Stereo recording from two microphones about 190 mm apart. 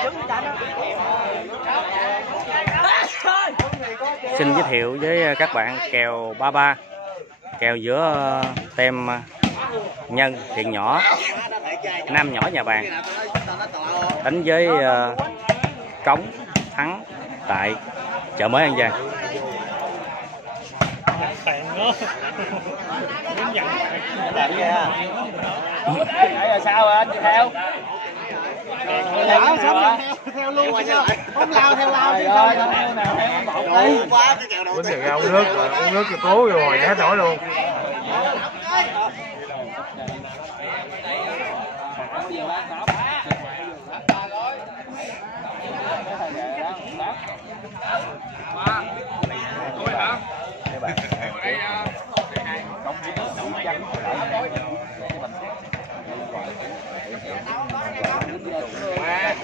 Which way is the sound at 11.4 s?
40° right (ahead or behind).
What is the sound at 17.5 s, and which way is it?
A man's voice, 10° right (ahead or behind).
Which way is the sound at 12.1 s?
10° right (ahead or behind).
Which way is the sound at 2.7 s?
55° left (ahead or behind).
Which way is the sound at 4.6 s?
10° right (ahead or behind).